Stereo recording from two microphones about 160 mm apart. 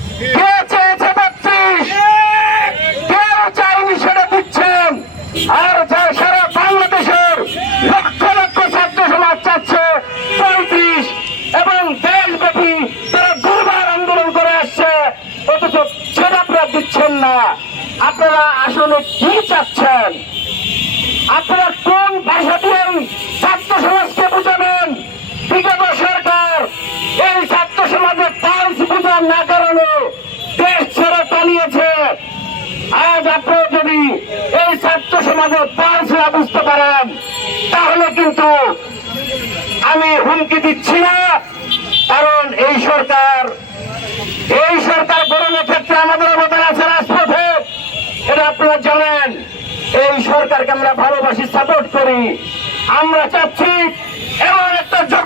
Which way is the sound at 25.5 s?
30° left (ahead or behind).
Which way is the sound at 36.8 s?
35° left (ahead or behind).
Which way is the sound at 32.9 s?
30° left (ahead or behind).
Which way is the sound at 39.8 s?
30° left (ahead or behind).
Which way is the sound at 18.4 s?
25° left (ahead or behind).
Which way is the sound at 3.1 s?
25° left (ahead or behind).